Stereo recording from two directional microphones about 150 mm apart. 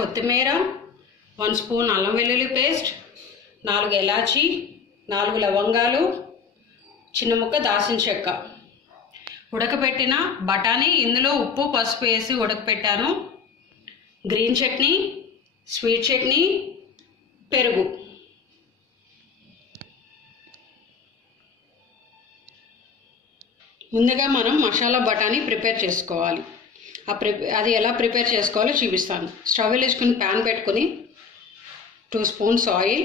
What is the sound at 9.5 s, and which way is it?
A woman's voice, 20° right (ahead or behind).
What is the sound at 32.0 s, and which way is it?
Speech, 65° right (ahead or behind).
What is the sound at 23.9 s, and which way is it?
A woman's voice, 60° right (ahead or behind).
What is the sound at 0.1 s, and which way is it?
A woman's voice, 25° right (ahead or behind).